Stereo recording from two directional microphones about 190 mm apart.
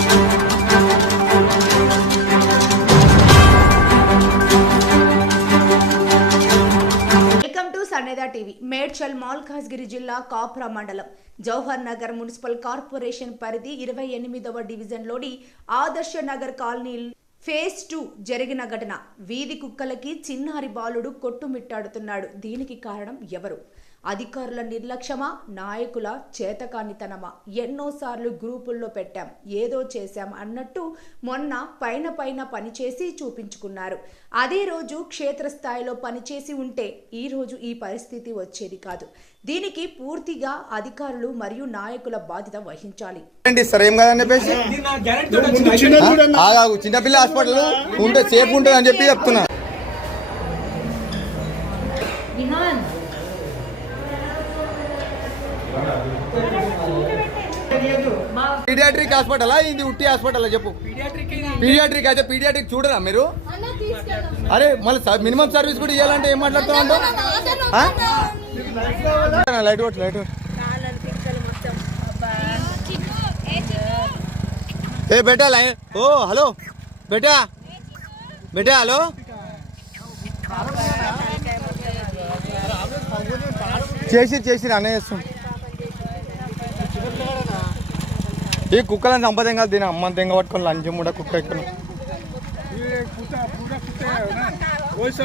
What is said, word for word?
TV Medchal Malkajgiri జిల్లా కాప్రా మండలం Jawahar Nagar municipal corporation పరిధి ఇరవై ఎనిమిదవ డివిజన్లోని ఆదర్శ నగర్ కాలనీ ఫేజ్ టూ జరిగిన ఘటన. వీధి కుక్కలకి చిన్నారి బాలుడు కొట్టుమిట్టాడుతున్నాడు. దీనికి కారణం ఎవరు? అధికారుల నిర్లక్ష్యమా? నాయకుల చేతకానితనమా? ఎన్నోసార్లు గ్రూపుల్లో పెట్టాం, ఏదో చేశాం అన్నట్టు మొన్న పైన పైన పనిచేసి చూపించుకున్నారు. అదే రోజు క్షేత్రస్థాయిలో పనిచేసి ఉంటే ఈ రోజు ఈ పరిస్థితి వచ్చేది కాదు. దీనికి పూర్తిగా అధికారులు మరియు నాయకుల బాధ్యత వహించాలి. చిన్నపిల్ల హాస్పిటల్ ఉంటే సేఫ్ ఉంటుంది అని చెప్పి చెప్తున్నా. పీడియాట్రిక్ హాస్పిటల్ ఇది ఉట్టి హాస్పిటల్ చెప్పు. పీడియాట్రిక్ అయితే పీడియాట్రిక్ చూడరా మీరు? అరే మళ్ళీ మినిమం సర్వీస్ కూడా ఇవ్వాలంటే ఏం మాట్లాడుతున్నావు? లైట్ కొట్టు లైట్ ఏ బేటా లైన్. ఓ హలో బేటా బేటా హలో చేసి చేసి అనే చేస్తాం. ఈ కుక్కలను చంపదేం కాదు, దీని అమ్మ దెంగ పట్టుకొని లంచం కూడా కుక్క ఎక్కడ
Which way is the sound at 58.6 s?
20° right (ahead or behind).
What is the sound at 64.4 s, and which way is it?
A man's voice, 35° right (ahead or behind).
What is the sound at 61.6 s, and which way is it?
Speech, 35° right (ahead or behind).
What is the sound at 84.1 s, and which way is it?
Speech, 15° right (ahead or behind).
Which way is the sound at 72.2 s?
40° right (ahead or behind).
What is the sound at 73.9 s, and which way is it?
Vehicle, 40° right (ahead or behind).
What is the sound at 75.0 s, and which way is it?
Speech, 25° right (ahead or behind).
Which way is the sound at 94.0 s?
70° right (ahead or behind).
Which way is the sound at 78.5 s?
25° right (ahead or behind).